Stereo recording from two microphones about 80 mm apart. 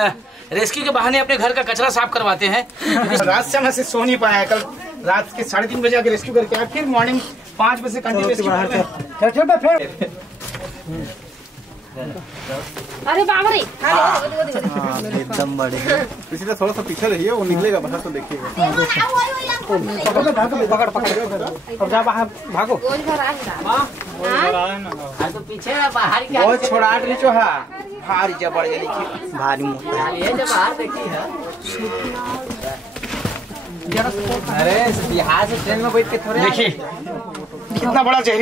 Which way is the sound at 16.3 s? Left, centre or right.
Right.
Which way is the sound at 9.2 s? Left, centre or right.
Left.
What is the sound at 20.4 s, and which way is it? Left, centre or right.
Speech, left.